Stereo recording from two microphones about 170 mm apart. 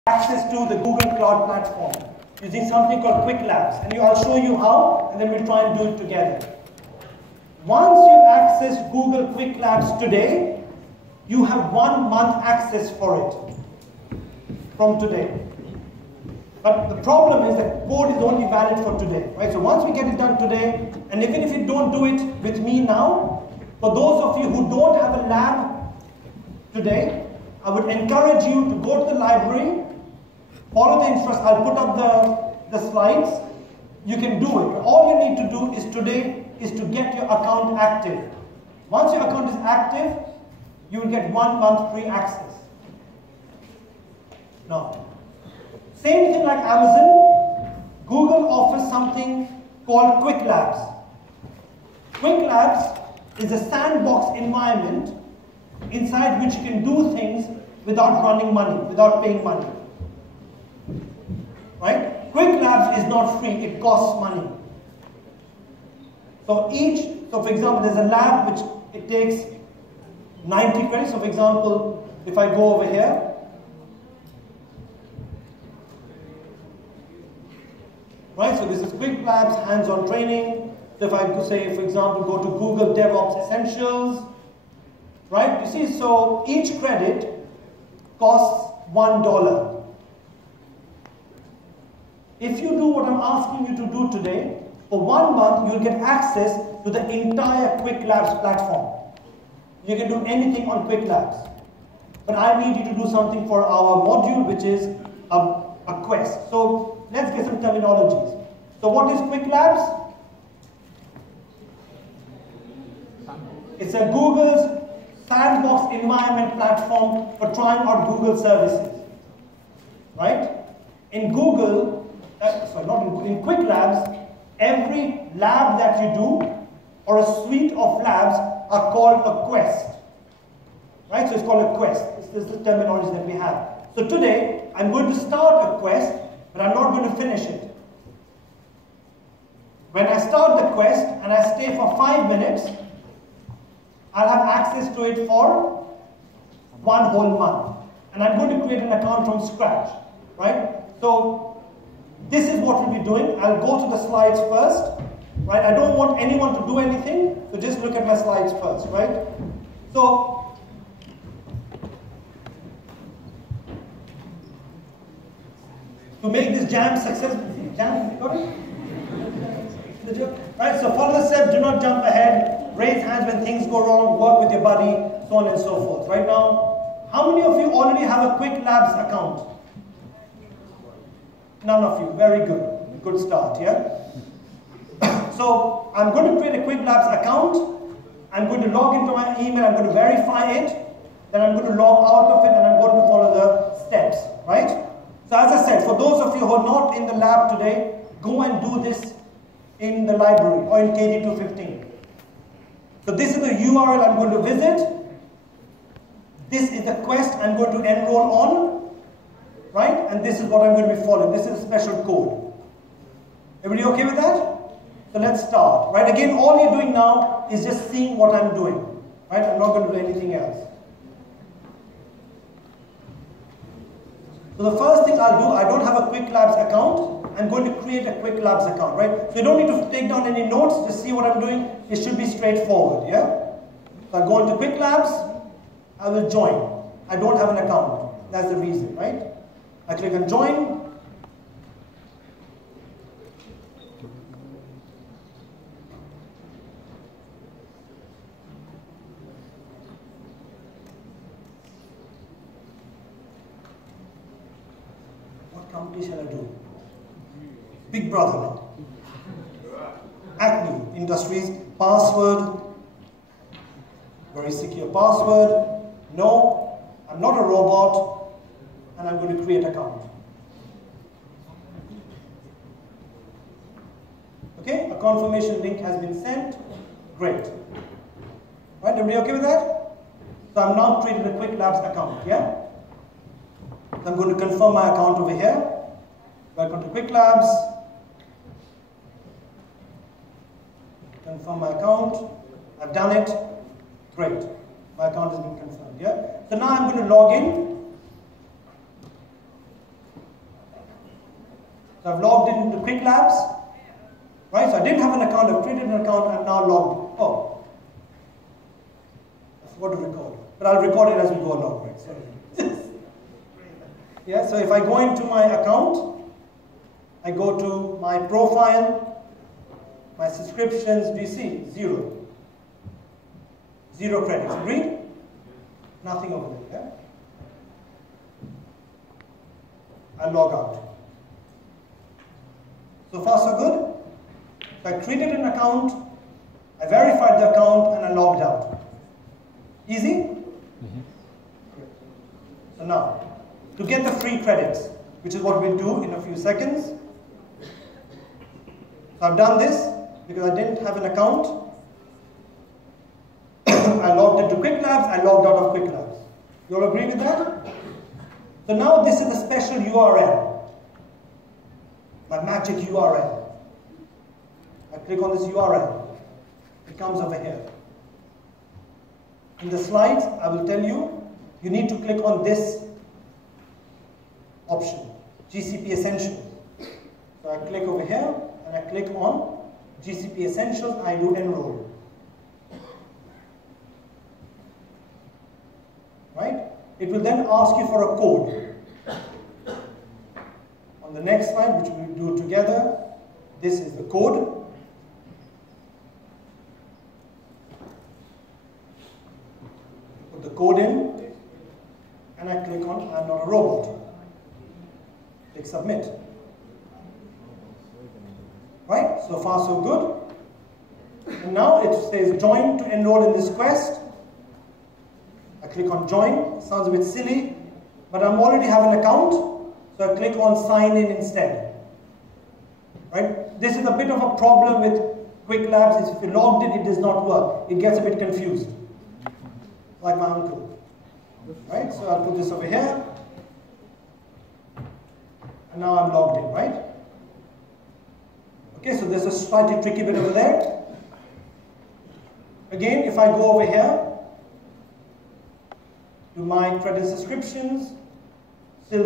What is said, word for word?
access to the Google Cloud platform using something called Quick Labs. And I'll show you how, and then we'll try and do it together. Once you access Google Quick Labs today, you have one month access for it from today. But the problem is that code is only valid for today, right? So once we get it done today, and even if you don't do it with me now, for those of you who don't have a lab today, I would encourage you to go to the library, follow the instructions. I'll put up the, the slides. You can do it. All you need to do is today is to get your account active. Once your account is active, you will get one month free access. Now, same thing like Amazon, Google offers something called Quick Labs. Quick Labs is a sandbox environment inside which you can do things without running money, without paying money. Right? Quick Labs is not free, it costs money. So each, so for example, there's a lab which it takes ninety credits. So for example, if I go over here, right, so this is Quick Labs, hands-on training. So if I could say, for example, go to Google DevOps Essentials, right? You see, so each credit costs one dollar. If you do what I'm asking you to do today, for one month, you'll get access to the entire Quick Labs platform. You can do anything on Quick Labs. But I need you to do something for our module, which is a, a quest. So let's get some terminologies. So what is Quick Labs? It's a Google's sandbox environment platform for trying out Google services. Right? In Google, uh, sorry, not in, in Quick Labs, every lab that you do or a suite of labs are called a quest. Right? So it's called a quest. This is the terminology that we have. So today, I'm going to start a quest, but I'm not going to finish it. When I start the quest and I stay for five minutes, I'll have access to it for one whole month. And I'm going to create an account from scratch, right? So this is what we'll be doing. I'll go to the slides first, right? I don't want anyone to do anything, so just look at my slides first, right? So to make this jam successful, jam, got it? Right, so follow the steps, do not jump ahead, raise hands when things go wrong, work with your buddy, so on and so forth. Right now, how many of you already have a Quick Labs account? None of you, very good. Good start, yeah? So, I'm going to create a Quick Labs account, I'm going to log into my email, I'm going to verify it, then I'm going to log out of it and I'm going to follow the steps, right? So as I said, for those of you who are not in the lab today, go and do this in the library or in K D two fifteen. So this is the U R L I'm going to visit. This is the quest I'm going to enroll on, right? And this is what I'm going to be following. This is a special code. Everybody okay with that? So let's start, right? Again, all you're doing now is just seeing what I'm doing, right? I'm not going to do anything else. So the first thing I'll do, I don't have a Quick Labs account. I'm going to create a Quick Labs account, right? So you don't need to take down any notes, just see what I'm doing. It should be straightforward, yeah? So I'll go into Quick Labs, I will join. I don't have an account, that's the reason, right? I click on join, What comedy shall I do? Big Brother. Acme Industries. Password. Very secure password. No, I'm not a robot, and I'm going to create an account. Okay, a confirmation link has been sent. Great. Right, everybody okay with that? So I'm now creating a QuickLabs account, yeah? So I'm going to confirm my account over here. Welcome to QuickLabs. Confirm my account. I've done it. Great. My account has been confirmed, yeah? So now I'm going to log in. So I've logged into QuickLabs. Right, so I didn't have an account, I've created an account, I'm now logged. Oh, I forgot to record. But I'll record it as we go along, right? Sorry. Yeah, so if I go into my account, I go to my profile, my subscriptions, do you see? Zero. Zero credits, agreed? Nothing over there, yeah? I log out. So far so good? So I created an account, I verified the account, and I logged out. Easy? Mm-hmm. So now, to get the free credits, which is what we'll do in a few seconds. So I've done this because I didn't have an account. I logged into QuickLabs, I logged out of QuickLabs. You all agree with that? So now this is a special U R L. My magic U R L. I click on this U R L. It comes over here. In the slides, I will tell you, you need to click on this option, G C P Essentials. So I click over here, and I click on G C P Essentials, I do enroll. Right? It will then ask you for a code. On the next slide, which we will do together, this is the code. Put the code in, and I click on I'm not a robot. Click submit. Right? So far so good. And now it says join to enroll in this quest. I click on join. Sounds a bit silly, but I already have an account, so I click on sign in instead. Right? This is a bit of a problem with QuickLabs. If you logged in, it does not work. It gets a bit confused, like my uncle. Right? So I'll put this over here, and now I'm logged in. Right? Okay, so there's a slightly tricky bit over there. Again, if I go over here to my credit subscriptions,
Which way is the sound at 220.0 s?
30° right (ahead or behind).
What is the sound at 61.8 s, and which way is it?
A man's voice, 30° right (ahead or behind).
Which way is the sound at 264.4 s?
30° right (ahead or behind).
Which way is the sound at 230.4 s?
30° right (ahead or behind).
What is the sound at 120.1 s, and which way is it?
A man's voice, 25° right (ahead or behind).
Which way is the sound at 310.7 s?
55° right (ahead or behind).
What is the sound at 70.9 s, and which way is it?
A man's voice, 30° right (ahead or behind).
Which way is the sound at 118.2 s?
30° right (ahead or behind).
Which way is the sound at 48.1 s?
25° right (ahead or behind).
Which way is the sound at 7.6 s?
25° right (ahead or behind).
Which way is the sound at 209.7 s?
30° right (ahead or behind).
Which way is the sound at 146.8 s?
25° right (ahead or behind).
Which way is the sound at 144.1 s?
25° right (ahead or behind).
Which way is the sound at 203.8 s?
30° right (ahead or behind).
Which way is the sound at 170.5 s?
25° right (ahead or behind).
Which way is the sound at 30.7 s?
30° right (ahead or behind).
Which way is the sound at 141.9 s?
25° right (ahead or behind).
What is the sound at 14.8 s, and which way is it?
A man's voice, 30° right (ahead or behind).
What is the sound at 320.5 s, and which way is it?
A man's voice, 60° right (ahead or behind).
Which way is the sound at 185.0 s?
30° right (ahead or behind).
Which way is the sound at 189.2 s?
30° right (ahead or behind).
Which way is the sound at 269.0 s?
35° right (ahead or behind).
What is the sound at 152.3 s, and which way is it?
A man's voice, 25° right (ahead or behind).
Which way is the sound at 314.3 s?
60° right (ahead or behind).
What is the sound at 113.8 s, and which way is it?
A man's voice, 30° right (ahead or behind).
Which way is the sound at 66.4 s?
30° right (ahead or behind).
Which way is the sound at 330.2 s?
30° right (ahead or behind).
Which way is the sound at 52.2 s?
30° right (ahead or behind).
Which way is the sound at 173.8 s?
30° right (ahead or behind).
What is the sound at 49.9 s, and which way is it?
A woman's voice, 25° right (ahead or behind).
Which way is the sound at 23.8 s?
25° right (ahead or behind).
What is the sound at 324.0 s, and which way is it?
A man's voice, 60° right (ahead or behind).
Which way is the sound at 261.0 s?
30° right (ahead or behind).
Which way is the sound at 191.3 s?
30° right (ahead or behind).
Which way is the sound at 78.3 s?
25° right (ahead or behind).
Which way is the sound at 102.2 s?
25° right (ahead or behind).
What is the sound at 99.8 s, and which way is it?
A man's voice, 30° right (ahead or behind).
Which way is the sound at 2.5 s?
35° right (ahead or behind).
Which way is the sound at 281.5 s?
30° right (ahead or behind).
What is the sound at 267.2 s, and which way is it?
A man's voice, 30° right (ahead or behind).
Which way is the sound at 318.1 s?
60° right (ahead or behind).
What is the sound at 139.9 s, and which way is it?
A man's voice, 25° right (ahead or behind).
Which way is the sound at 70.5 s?
30° right (ahead or behind).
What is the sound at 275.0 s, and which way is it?
A man's voice, 30° right (ahead or behind).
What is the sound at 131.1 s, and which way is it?
A man's voice, 25° right (ahead or behind).